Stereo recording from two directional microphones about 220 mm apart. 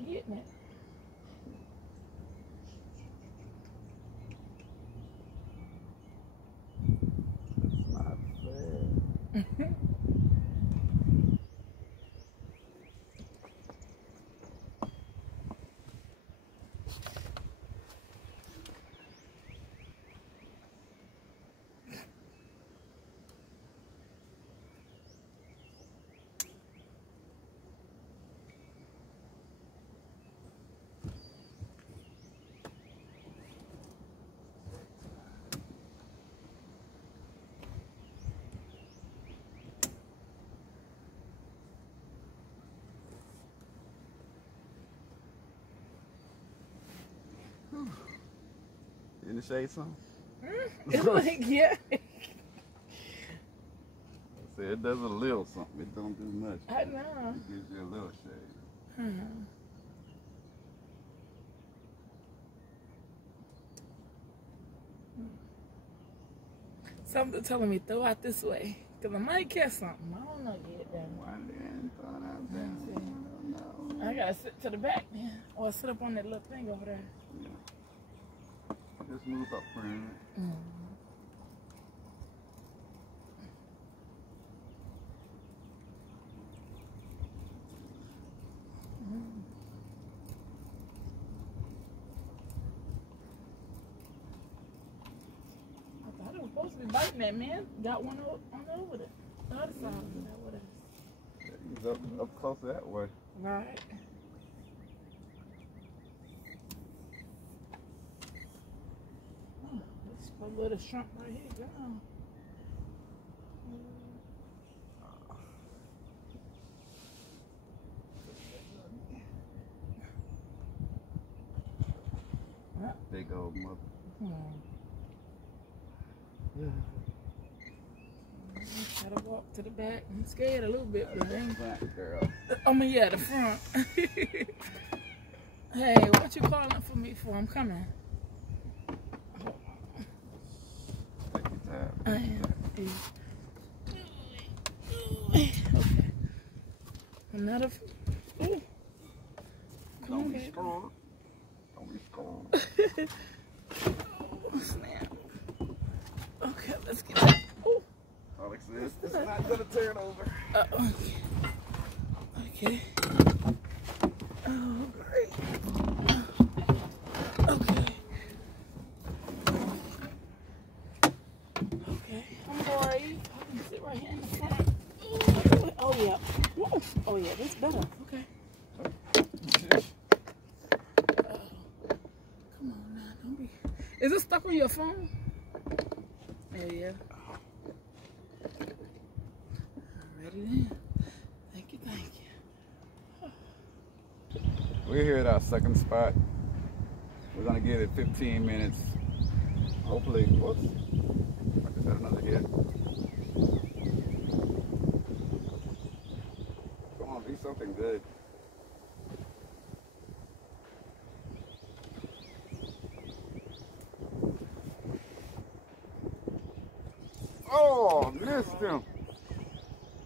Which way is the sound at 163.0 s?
10° right (ahead or behind).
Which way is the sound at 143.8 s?
35° right (ahead or behind).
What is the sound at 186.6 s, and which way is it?
Speech, 45° right (ahead or behind).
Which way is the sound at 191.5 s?
40° right (ahead or behind).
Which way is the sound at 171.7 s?
15° right (ahead or behind).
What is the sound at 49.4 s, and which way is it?
Speech, centre (ahead or behind).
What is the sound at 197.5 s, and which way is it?
Speech, 10° right (ahead or behind).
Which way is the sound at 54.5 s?
5° right (ahead or behind).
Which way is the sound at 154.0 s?
45° right (ahead or behind).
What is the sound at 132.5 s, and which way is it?
Speech, 45° right (ahead or behind).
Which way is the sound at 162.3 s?
50° right (ahead or behind).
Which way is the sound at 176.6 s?
35° right (ahead or behind).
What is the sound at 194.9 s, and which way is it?
Speech, 5° right (ahead or behind).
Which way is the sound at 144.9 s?
35° right (ahead or behind).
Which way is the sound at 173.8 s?
20° right (ahead or behind).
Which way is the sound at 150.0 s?
40° right (ahead or behind).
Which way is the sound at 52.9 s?
35° right (ahead or behind).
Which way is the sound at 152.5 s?
45° right (ahead or behind).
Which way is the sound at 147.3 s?
45° right (ahead or behind).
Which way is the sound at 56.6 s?
40° right (ahead or behind).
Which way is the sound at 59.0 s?
40° right (ahead or behind).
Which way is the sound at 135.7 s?
45° right (ahead or behind).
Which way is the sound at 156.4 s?
50° right (ahead or behind).